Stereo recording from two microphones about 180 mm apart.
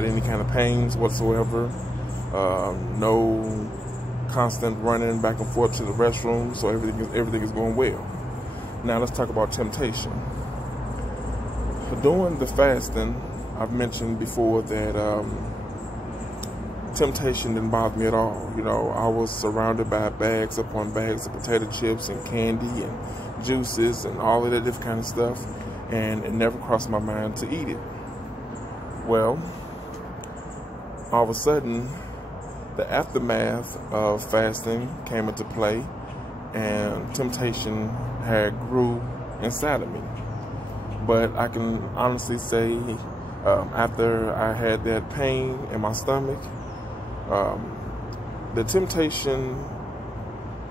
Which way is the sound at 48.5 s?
10° left (ahead or behind).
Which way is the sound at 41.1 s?
15° left (ahead or behind).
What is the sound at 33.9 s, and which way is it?
Speech, 10° left (ahead or behind).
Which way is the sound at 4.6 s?
15° left (ahead or behind).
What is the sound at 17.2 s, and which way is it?
Speech, 15° left (ahead or behind).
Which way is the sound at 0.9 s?
10° left (ahead or behind).